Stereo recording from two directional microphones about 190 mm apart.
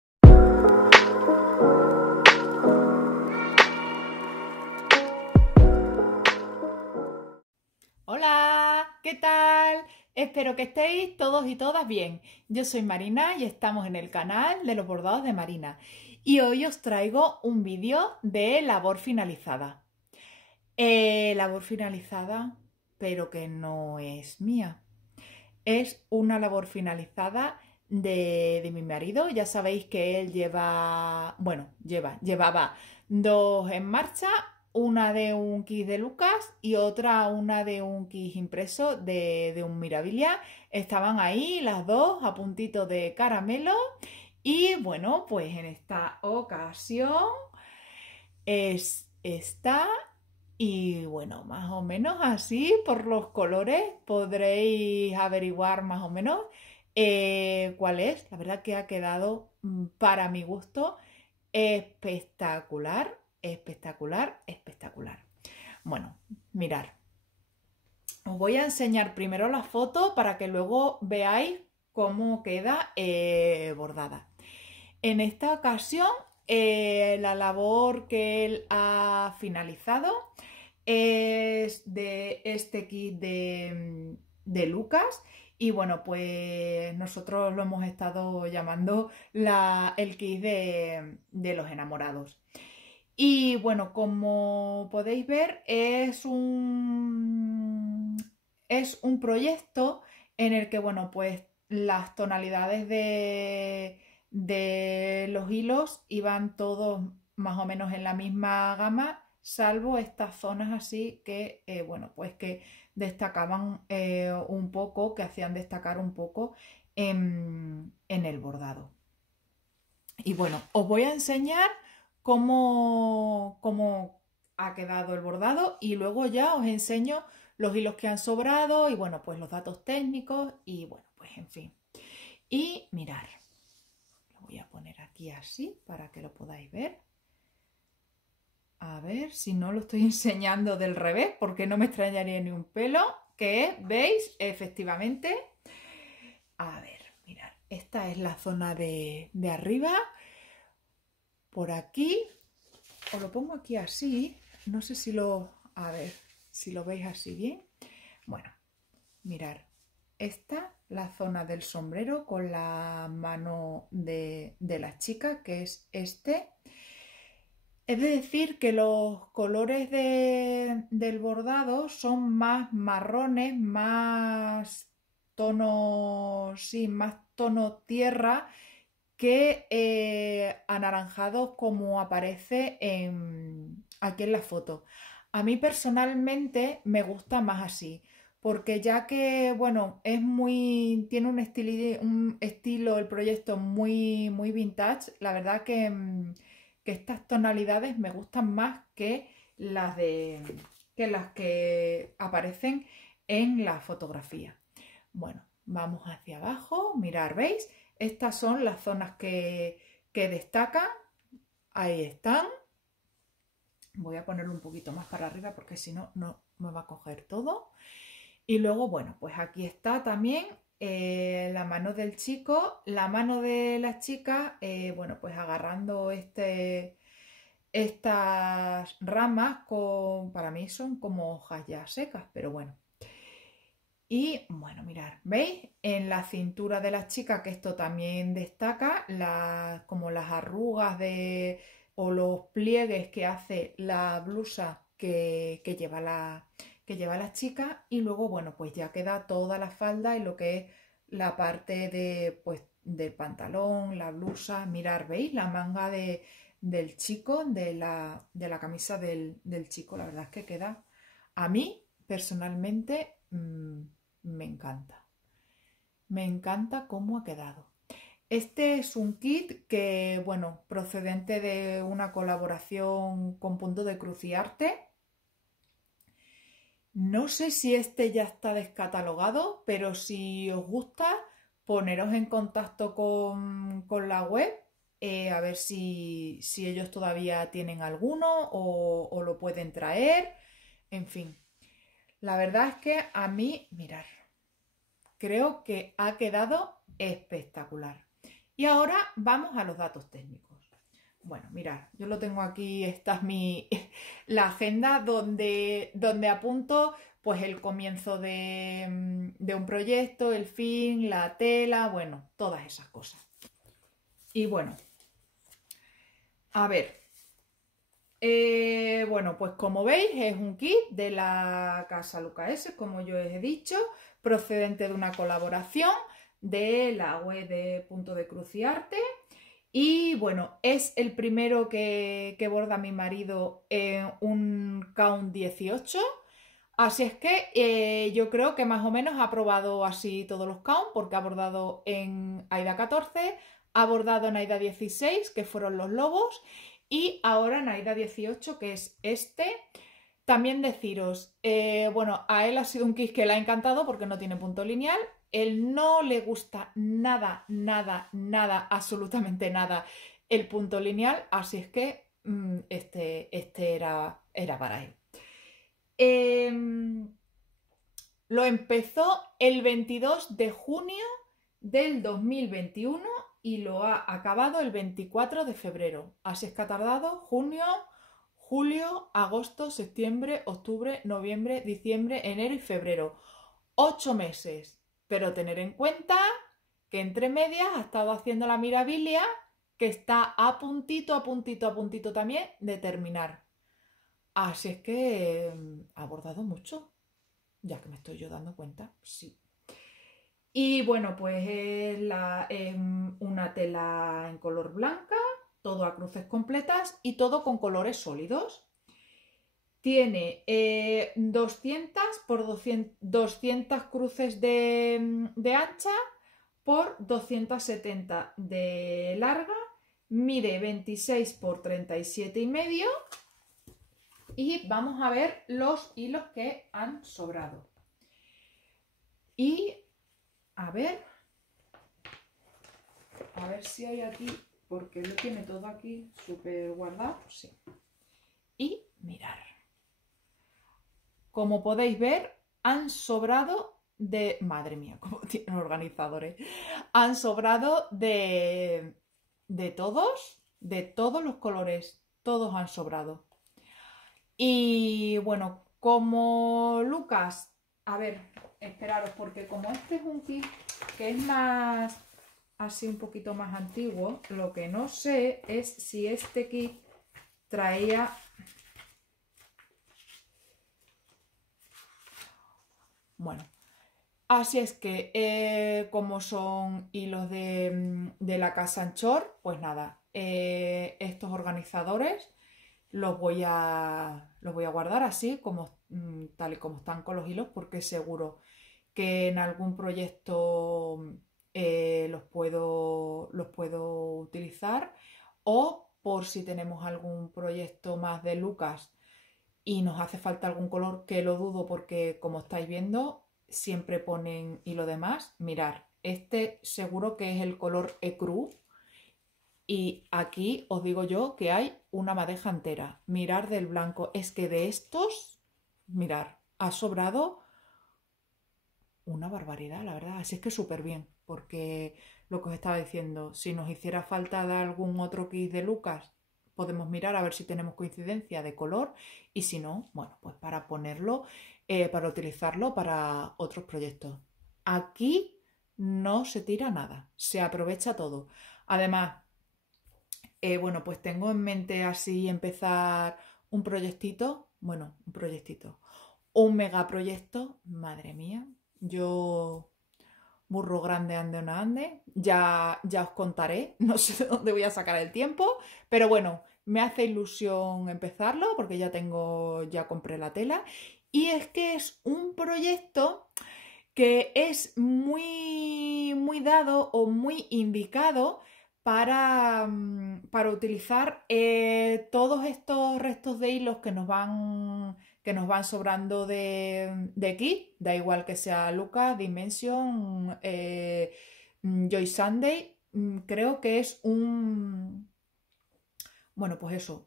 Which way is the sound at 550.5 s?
35° left (ahead or behind).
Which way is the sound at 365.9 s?
40° left (ahead or behind).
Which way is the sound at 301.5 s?
50° left (ahead or behind).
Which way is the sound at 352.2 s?
35° left (ahead or behind).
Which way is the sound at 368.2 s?
35° left (ahead or behind).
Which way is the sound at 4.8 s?
Centre (ahead or behind).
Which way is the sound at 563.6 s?
40° left (ahead or behind).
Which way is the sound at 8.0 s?
35° left (ahead or behind).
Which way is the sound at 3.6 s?
Centre (ahead or behind).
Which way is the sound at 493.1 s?
35° left (ahead or behind).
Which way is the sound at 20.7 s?
40° left (ahead or behind).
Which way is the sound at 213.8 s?
55° left (ahead or behind).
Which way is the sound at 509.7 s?
35° left (ahead or behind).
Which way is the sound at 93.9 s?
40° left (ahead or behind).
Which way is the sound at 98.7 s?
45° left (ahead or behind).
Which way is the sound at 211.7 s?
50° left (ahead or behind).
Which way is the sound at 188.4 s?
45° left (ahead or behind).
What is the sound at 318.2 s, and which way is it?
Speech, 45° left (ahead or behind).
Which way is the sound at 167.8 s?
45° left (ahead or behind).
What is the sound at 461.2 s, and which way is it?
Speech, 55° left (ahead or behind).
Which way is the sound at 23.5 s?
40° left (ahead or behind).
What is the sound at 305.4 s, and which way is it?
Speech, 45° left (ahead or behind).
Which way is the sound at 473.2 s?
30° left (ahead or behind).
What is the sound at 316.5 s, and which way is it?
Speech, 40° left (ahead or behind).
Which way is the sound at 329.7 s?
45° left (ahead or behind).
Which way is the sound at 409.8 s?
35° left (ahead or behind).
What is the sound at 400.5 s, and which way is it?
Speech, 40° left (ahead or behind).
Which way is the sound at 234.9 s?
45° left (ahead or behind).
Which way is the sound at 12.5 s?
35° left (ahead or behind).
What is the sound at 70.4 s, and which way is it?
Speech, 35° left (ahead or behind).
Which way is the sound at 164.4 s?
50° left (ahead or behind).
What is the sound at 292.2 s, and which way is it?
Speech, 50° left (ahead or behind).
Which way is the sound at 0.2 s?
Centre (ahead or behind).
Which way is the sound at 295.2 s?
40° left (ahead or behind).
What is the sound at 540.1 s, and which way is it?
Speech, 40° left (ahead or behind).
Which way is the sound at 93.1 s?
40° left (ahead or behind).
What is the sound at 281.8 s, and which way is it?
Speech, 45° left (ahead or behind).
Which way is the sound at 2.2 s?
Centre (ahead or behind).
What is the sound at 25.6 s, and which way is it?
Speech, 40° left (ahead or behind).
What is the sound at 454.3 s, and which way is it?
Speech, 35° left (ahead or behind).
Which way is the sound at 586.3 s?
45° left (ahead or behind).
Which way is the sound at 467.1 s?
45° left (ahead or behind).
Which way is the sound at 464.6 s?
45° left (ahead or behind).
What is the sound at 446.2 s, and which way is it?
Speech, 40° left (ahead or behind).